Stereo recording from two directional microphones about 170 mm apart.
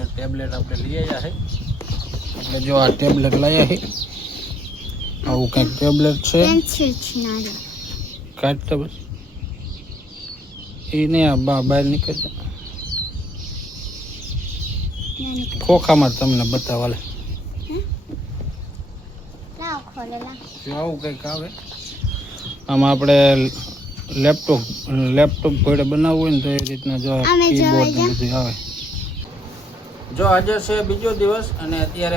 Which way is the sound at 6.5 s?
90° left.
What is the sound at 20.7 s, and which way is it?
Speech, 10° left (ahead or behind).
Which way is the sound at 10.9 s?
5° right (ahead or behind).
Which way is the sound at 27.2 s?
70° left (ahead or behind).